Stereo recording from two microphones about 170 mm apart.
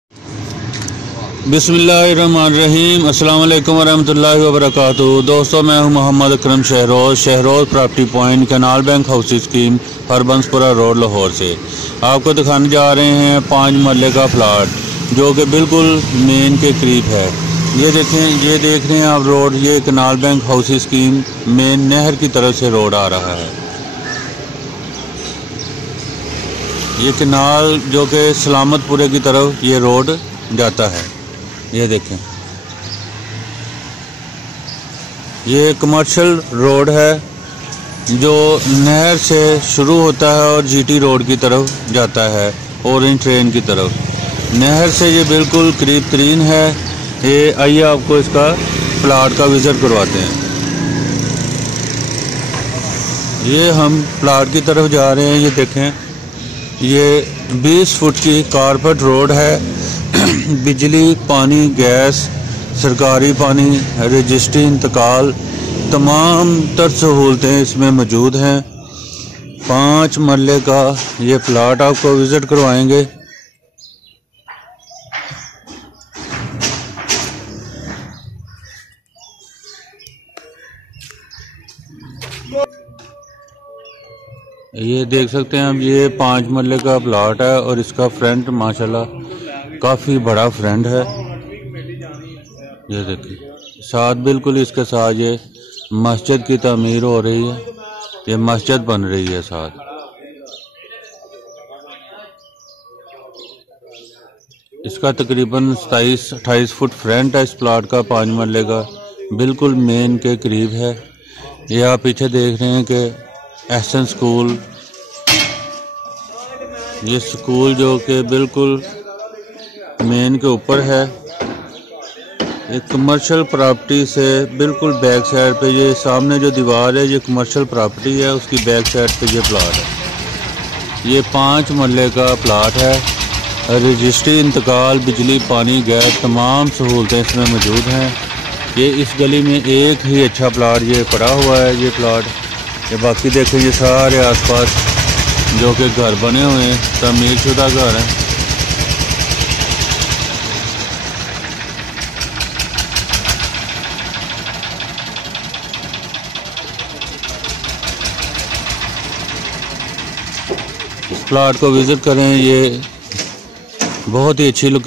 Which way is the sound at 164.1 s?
25° right (ahead or behind).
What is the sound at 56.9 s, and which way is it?
Speech, 20° right (ahead or behind).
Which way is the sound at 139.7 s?
25° right (ahead or behind).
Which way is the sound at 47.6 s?
5° left (ahead or behind).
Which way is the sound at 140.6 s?
Centre (ahead or behind).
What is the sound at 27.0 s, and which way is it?
Speech, 20° right (ahead or behind).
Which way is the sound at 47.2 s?
10° right (ahead or behind).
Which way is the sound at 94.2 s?
25° right (ahead or behind).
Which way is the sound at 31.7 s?
35° right (ahead or behind).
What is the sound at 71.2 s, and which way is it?
Speech, centre (ahead or behind).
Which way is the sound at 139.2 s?
50° right (ahead or behind).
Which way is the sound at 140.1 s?
10° right (ahead or behind).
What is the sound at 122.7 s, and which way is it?
A man's voice, 20° right (ahead or behind).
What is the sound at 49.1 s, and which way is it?
Speech, 20° right (ahead or behind).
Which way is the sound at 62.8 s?
15° right (ahead or behind).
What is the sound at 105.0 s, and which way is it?
Speech, 20° right (ahead or behind).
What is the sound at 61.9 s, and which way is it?
Speech, 5° right (ahead or behind).